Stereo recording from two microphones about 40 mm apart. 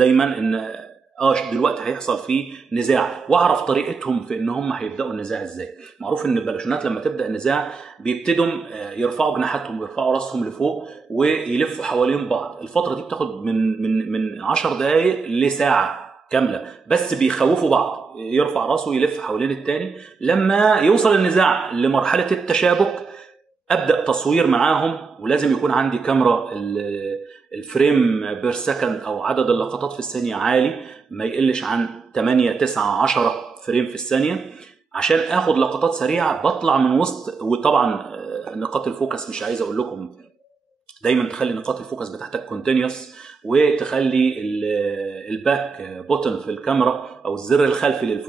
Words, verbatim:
دايما ان اه دلوقتي هيحصل فيه نزاع، واعرف طريقتهم في ان هم هيبداوا النزاع ازاي. معروف ان البلاشونات لما تبدا النزاع بيبتدوا يرفعوا جناحاتهم ويرفعوا راسهم لفوق ويلفوا حوالين بعض. الفتره دي بتاخد من من من عشر دقائق لساعه كامله، بس بيخوفوا بعض، يرفع راسه ويلف حوالين الثاني. لما يوصل النزاع لمرحله التشابك ابدا تصوير معاهم، ولازم يكون عندي كاميرا الفريم بير سكند او عدد اللقطات في الثانيه عالي، ما يقلش عن ثمانية تسعة عشرة فريم في الثانيه، عشان اخد لقطات سريعه بطلع من وسط. وطبعا نقاط الفوكس مش عايز اقول لكم، دايما تخلي نقاط الفوكس بتاعتك كونتينيوس، وتخلي الباك بوتن في الكاميرا او الزر الخلفي للفوكس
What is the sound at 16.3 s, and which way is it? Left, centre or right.
A man's voice, centre.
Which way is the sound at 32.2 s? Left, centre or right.
Centre.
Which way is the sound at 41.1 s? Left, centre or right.
Centre.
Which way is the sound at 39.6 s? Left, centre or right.
Centre.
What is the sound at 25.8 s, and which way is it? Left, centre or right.
A man's voice, centre.